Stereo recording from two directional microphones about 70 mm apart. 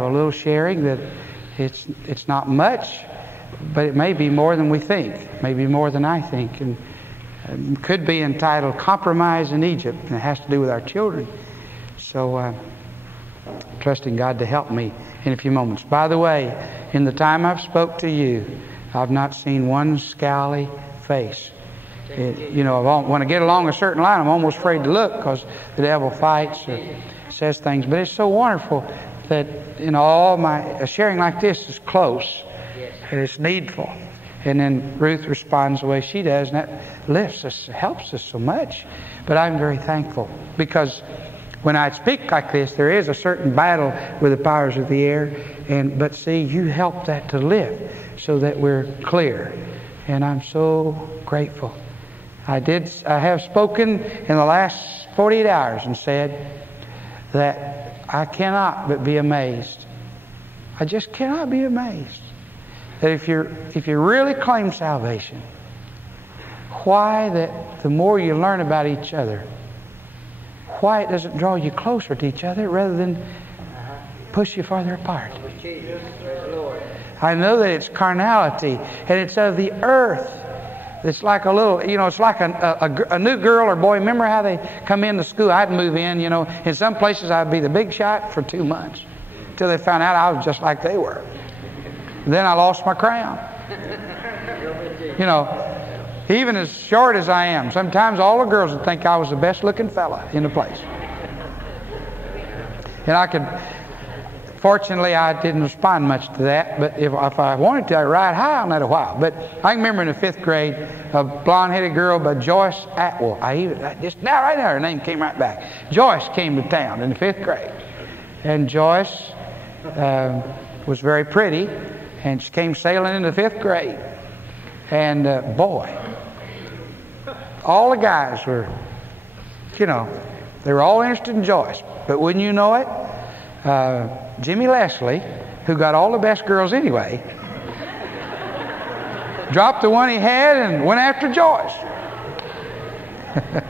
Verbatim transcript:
A little sharing that it's it's not much, but it may be more than we think, maybe more than I think, and um, could be entitled Compromise in Egypt, and it has to do with our children. So uh, trusting God to help me in a few moments. By the way, in the time I've spoke to you, I've not seen one scowly face. It, you know, when I get along a certain line, I'm almost afraid to look because the devil fights or says things. But it's so wonderful that, you know, all my sharing like this is close and it's needful. And then Ruth responds the way she does, and that lifts us, helps us so much. But I'm very thankful because when I speak like this, there is a certain battle with the powers of the air. And but see, you help that to lift so that we're clear. And I'm so grateful. I did. I have spoken in the last forty-eight hours and said that I cannot but be amazed. I just cannot be amazed that if you're if you really claim salvation, why that the more you learn about each other, why it doesn't draw you closer to each other rather than push you farther apart. I know that it's carnality and it's of the earth. It's like a little, you know, it's like a, a, a new girl or boy. Remember how they come into school? I'd move in, you know. In some places I'd be the big shot for two months until they found out I was just like they were. Then I lost my crown. You know, even as short as I am, sometimes all the girls would think I was the best looking fella in the place. And I could, fortunately I didn't respond much to that, but if, if I wanted to, I'd ride high on that a while. But I can remember in the fifth grade, a blonde-headed girl by Joyce Atwell. I even, I just now right now her name came right back. Joyce came to town in the fifth grade. And Joyce uh, was very pretty, and she came sailing into the fifth grade. And uh, boy, all the guys were, you know, they were all interested in Joyce. But wouldn't you know it, uh, Jimmy Leslie, who got all the best girls anyway, dropped the one he had and went after Joyce.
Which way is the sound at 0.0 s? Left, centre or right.
Right.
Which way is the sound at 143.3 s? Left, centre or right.
Right.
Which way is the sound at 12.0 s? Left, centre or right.
Right.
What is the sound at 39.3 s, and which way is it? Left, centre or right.
A man's voice, right.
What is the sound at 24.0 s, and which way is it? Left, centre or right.
A man's voice, right.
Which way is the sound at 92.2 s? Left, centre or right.
Right.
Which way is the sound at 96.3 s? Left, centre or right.
Right.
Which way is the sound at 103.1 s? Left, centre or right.
Right.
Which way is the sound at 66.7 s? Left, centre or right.
Right.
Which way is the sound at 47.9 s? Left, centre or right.
Right.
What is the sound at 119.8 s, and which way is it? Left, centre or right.
A man's voice, right.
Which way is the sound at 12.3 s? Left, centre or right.
Right.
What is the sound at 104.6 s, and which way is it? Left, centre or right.
A man's voice, right.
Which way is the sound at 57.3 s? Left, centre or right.
Right.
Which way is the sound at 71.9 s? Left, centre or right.
Right.